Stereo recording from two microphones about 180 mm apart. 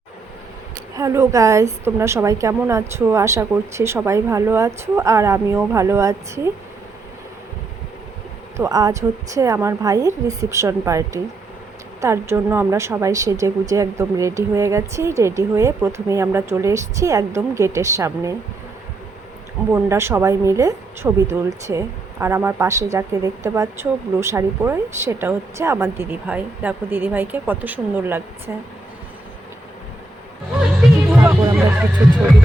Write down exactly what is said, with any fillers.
Hello guys, তোমরা সবাই কেমন আছো? আশা করছি সবাই ভালো আছো আর আমিও ভালো আছি। তো আজ হচ্ছে আমার ভাইয়ের রিসেপশন পার্টি, তার জন্য আমরা সবাই সেজে গুজে একদম রেডি হয়ে গেছি। রেডি হয়ে প্রথমেই আমরা চলে এসেছি একদম গেটের সামনে। বোনরা সবাই মিলে ছবি তুলছে, আর আমার পাশে যাকে দেখতে পাচ্ছ ব্লু শাড়ি পরে, সেটা হচ্ছে আমার দিদিভাই। দেখো দিদিভাইকে কত সুন্দর লাগছে। তারপর আমরা কিছু ছবি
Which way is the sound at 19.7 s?
15° right (ahead or behind).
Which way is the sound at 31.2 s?
20° right (ahead or behind).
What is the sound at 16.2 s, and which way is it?
A woman's voice, 15° right (ahead or behind).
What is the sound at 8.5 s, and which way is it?
A woman's voice, 20° right (ahead or behind).